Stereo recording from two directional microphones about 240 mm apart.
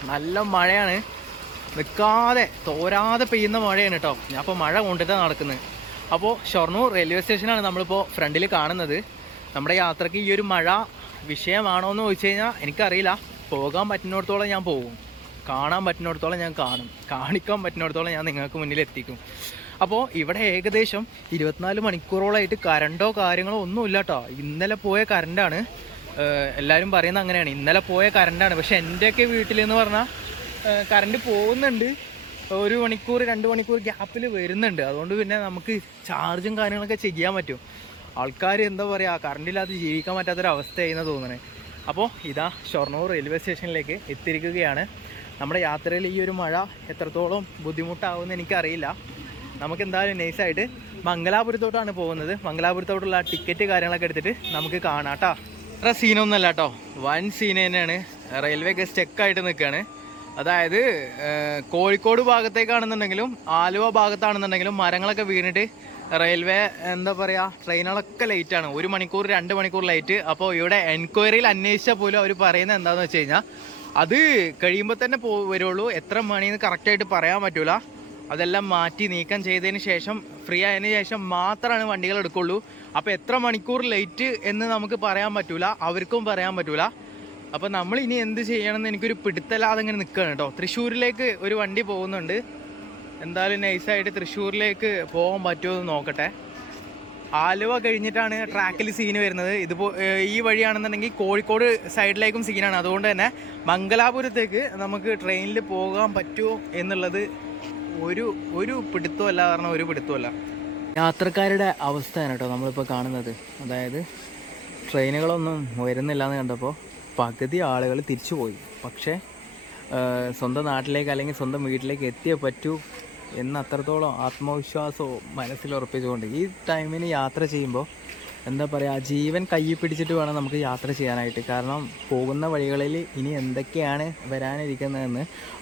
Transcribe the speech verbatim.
നല്ല മഴയാണ്, നിൽക്കാതെ തോരാതെ പെയ്യുന്ന മഴയാണ് കേട്ടോ. ഞാൻ അപ്പോൾ മഴ കൊണ്ടിട്ടാണ് നടക്കുന്നത്. അപ്പോൾ ഷൊർണൂർ റെയിൽവേ സ്റ്റേഷനാണ് നമ്മളിപ്പോൾ ഫ്രണ്ടിൽ കാണുന്നത്. നമ്മുടെ യാത്രയ്ക്ക് ഈ ഒരു മഴ വിഷയമാണോ എന്ന് ചോദിച്ചു കഴിഞ്ഞാൽ എനിക്കറിയില്ല. പോകാൻ പറ്റുന്നിടത്തോളം ഞാൻ പോകും, കാണാൻ പറ്റുന്നിടത്തോളം ഞാൻ കാണും, കാണിക്കാൻ പറ്റുന്നിടത്തോളം ഞാൻ നിങ്ങൾക്ക് മുന്നിൽ എത്തിക്കും. അപ്പോൾ ഇവിടെ ഏകദേശം ഇരുപത്തിനാല് മണിക്കൂറോളമായിട്ട് കറണ്ടോ കാര്യങ്ങളോ ഒന്നുമില്ല കേട്ടോ. ഇന്നലെ പോയ കറണ്ടാണ്, എല്ലാവരും പറയുന്നത് അങ്ങനെയാണ്, ഇന്നലെ പോയ കറണ്ടാണ്. പക്ഷെ എൻ്റെയൊക്കെ വീട്ടിലെന്ന് പറഞ്ഞാൽ കറണ്ട് പോകുന്നുണ്ട്, ഒരു മണിക്കൂർ രണ്ട് മണിക്കൂർ ഗ്യാപ്പിൽ വരുന്നുണ്ട്. അതുകൊണ്ട് പിന്നെ നമുക്ക് ചാർജും കാര്യങ്ങളൊക്കെ ചെയ്യാൻ പറ്റും. ആൾക്കാർ എന്താ പറയുക, കറണ്ടില്ലാതെ ജീവിക്കാൻ പറ്റാത്തൊരവസ്ഥയായിരുന്നു തോന്നുന്നത്. അപ്പോൾ ഇതാ ഷൊർണൂർ റെയിൽവേ സ്റ്റേഷനിലേക്ക് എത്തിയിരിക്കുകയാണ്. നമ്മുടെ യാത്രയിൽ ഈ ഒരു മഴ എത്രത്തോളം ബുദ്ധിമുട്ടാവുമെന്ന് എനിക്കറിയില്ല. നമുക്ക് എന്തായാലും നൈസായിട്ട് മംഗലാപുരത്തോട്ടാണ് പോകുന്നത്. മംഗലാപുരത്തോട്ടുള്ള ടിക്കറ്റ് കാര്യങ്ങളൊക്കെ എടുത്തിട്ട് നമുക്ക് കാണാം കേട്ടോ. അത്ര സീനൊന്നുമല്ല കേട്ടോ, വൻ സീൻ തന്നെയാണ്. റെയിൽവേ ഒക്കെ സ്റ്റെക്കായിട്ട് നിൽക്കുകയാണ്. അതായത് കോഴിക്കോട് ഭാഗത്തേക്കാണെന്നുണ്ടെങ്കിലും ആലുവ ഭാഗത്താണെന്നുണ്ടെങ്കിലും മരങ്ങളൊക്കെ വീണിട്ട് റെയിൽവേ എന്താ പറയുക, ട്രെയിനുകളൊക്കെ ലേറ്റാണ്, ഒരു മണിക്കൂർ രണ്ട് മണിക്കൂർ ലേറ്റ്. അപ്പോൾ ഇവിടെ എൻക്വയറിയിൽ അന്വേഷിച്ചാൽ പോലും അവർ പറയുന്നത് എന്താണെന്ന് വെച്ച് കഴിഞ്ഞാൽ അത് കഴിയുമ്പോൾ തന്നെ പോ വരുള്ളൂ, എത്ര മണിന്ന് കറക്റ്റായിട്ട് പറയാൻ പറ്റില്ല. അതെല്ലാം മാറ്റി നീക്കം ചെയ്തതിന് ശേഷം ഫ്രീ ആയതിനു ശേഷം മാത്രമാണ് വണ്ടികൾ എടുക്കുള്ളൂ. അപ്പോൾ എത്ര മണിക്കൂർ ലേറ്റ് എന്ന് നമുക്ക് പറയാൻ പറ്റില്ല, അവർക്കും പറയാൻ പറ്റില്ല. അപ്പോൾ നമ്മൾ ഇനി എന്ത് ചെയ്യണമെന്ന് എനിക്കൊരു പിടുത്തല്ലാതെ ഇങ്ങനെ നിൽക്കുകയാണ് കേട്ടോ. തൃശ്ശൂരിലേക്ക് ഒരു വണ്ടി പോകുന്നുണ്ട്, എന്തായാലും നൈസായിട്ട് തൃശ്ശൂരിലേക്ക് പോകാൻ പറ്റുമോ എന്ന് നോക്കട്ടെ. ആലുവ കഴിഞ്ഞിട്ടാണ് ട്രാക്കിൽ സീന് വരുന്നത്. ഇതിപ്പോൾ ഈ വഴിയാണെന്നുണ്ടെങ്കിൽ കോഴിക്കോട് സൈഡിലേക്കും സീനാണ്. അതുകൊണ്ട് തന്നെ മംഗലാപുരത്തേക്ക് നമുക്ക് ട്രെയിനിൽ പോകാൻ പറ്റുമോ എന്നുള്ളത് ഒരു ഒരു പിടുത്തമല്ല, കാരണം ഒരു പിടുത്തമല്ല. യാത്രക്കാരുടെ അവസ്ഥയാണ് കേട്ടോ നമ്മളിപ്പോൾ കാണുന്നത്. അതായത് ട്രെയിനുകളൊന്നും വരുന്നില്ല എന്ന് കണ്ടപ്പോൾ പകുതി ആളുകൾ തിരിച്ചു പോയി. പക്ഷേ സ്വന്തം നാട്ടിലേക്ക് അല്ലെങ്കിൽ സ്വന്തം വീട്ടിലേക്ക് എത്തിയേ പറ്റൂ എന്ന് അത്രത്തോളം ആത്മവിശ്വാസവും മനസ്സിലുറപ്പിച്ചുകൊണ്ട് ഈ ടൈമിന് യാത്ര ചെയ്യുമ്പോൾ എന്താ പറയുക, ജീവൻ കയ്യിൽ പിടിച്ചിട്ട് വേണം നമുക്ക് യാത്ര ചെയ്യാനായിട്ട്. കാരണം പോകുന്ന വഴികളിൽ ഇനി എന്തൊക്കെയാണ് വരാനിരിക്കുന്നതെന്ന്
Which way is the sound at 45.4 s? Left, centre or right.
Centre.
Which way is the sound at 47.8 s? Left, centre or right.
Centre.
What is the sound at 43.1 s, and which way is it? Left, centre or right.
Speech, right.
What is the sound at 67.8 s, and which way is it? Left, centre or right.
A man's voice, centre.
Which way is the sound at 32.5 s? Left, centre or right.
Centre.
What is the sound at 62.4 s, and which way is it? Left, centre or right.
Speech, centre.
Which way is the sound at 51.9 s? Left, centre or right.
Centre.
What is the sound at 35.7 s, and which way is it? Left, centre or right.
Speech, centre.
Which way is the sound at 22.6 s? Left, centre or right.
Centre.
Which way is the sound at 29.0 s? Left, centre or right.
Right.